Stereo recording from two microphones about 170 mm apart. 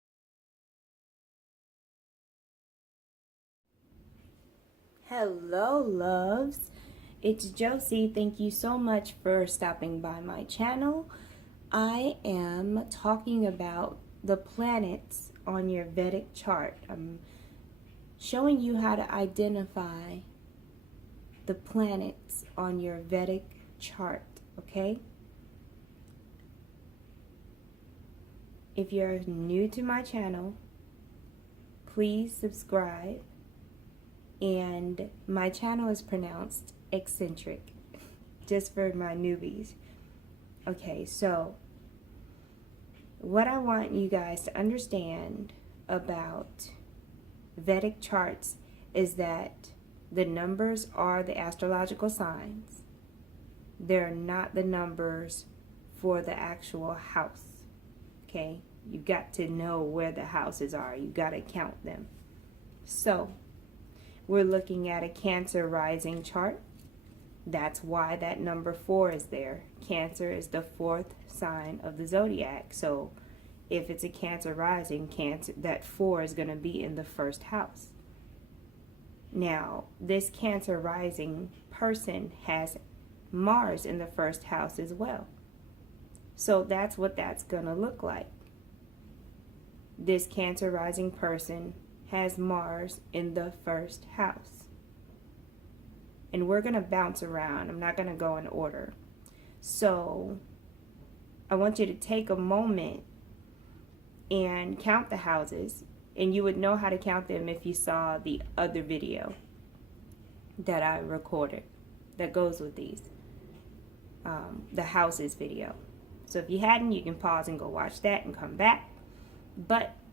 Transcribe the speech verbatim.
Hello loves, it's Josie. Thank you so much for stopping by my channel. I am talking about the planets on your Vedic chart. I'm showing you how to identify the planets on your Vedic chart, okay? If you're new to my channel, please subscribe. And my channel is pronounced eccentric, just for my newbies. Okay, so what I want you guys to understand about Vedic charts is that the numbers are the astrological signs. They're not the numbers for the actual house. Okay, you got to know where the houses are. You got to count them. So we're looking at a Cancer rising chart. That's why that number four is there. Cancer is the fourth sign of the zodiac. So if it's a Cancer rising, Cancer, that four is going to be in the first house. Now, this Cancer rising person has Mars in the first house as well. So that's what that's going to look like. This Cancer rising person has Mars in the first house. And we're going to bounce around. I'm not going to go in order. So I want you to take a moment and count the houses. And you would know how to count them if you saw the other video that I recorded that goes with these. Um, the houses video. So if you hadn't, you can pause and go watch that and come back. But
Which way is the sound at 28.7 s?
35° right (ahead or behind).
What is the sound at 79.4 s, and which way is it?
Speech, 35° right (ahead or behind).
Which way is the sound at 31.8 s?
35° right (ahead or behind).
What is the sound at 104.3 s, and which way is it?
Speech, 35° right (ahead or behind).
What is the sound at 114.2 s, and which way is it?
Speech, 35° right (ahead or behind).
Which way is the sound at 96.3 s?
35° right (ahead or behind).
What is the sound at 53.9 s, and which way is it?
A woman's voice, 35° right (ahead or behind).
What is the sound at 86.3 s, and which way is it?
Speech, 35° right (ahead or behind).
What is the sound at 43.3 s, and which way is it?
A woman's voice, 35° right (ahead or behind).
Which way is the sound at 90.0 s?
35° right (ahead or behind).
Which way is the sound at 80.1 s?
35° right (ahead or behind).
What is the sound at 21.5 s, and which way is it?
Speech, 35° right (ahead or behind).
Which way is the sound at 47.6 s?
35° right (ahead or behind).